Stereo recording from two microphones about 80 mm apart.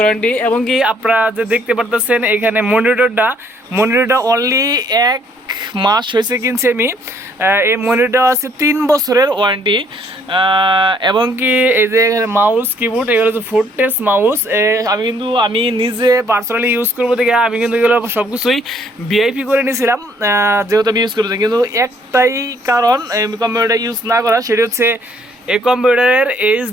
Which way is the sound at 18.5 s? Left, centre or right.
Centre.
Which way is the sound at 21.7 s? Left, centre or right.
Right.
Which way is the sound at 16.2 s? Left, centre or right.
Right.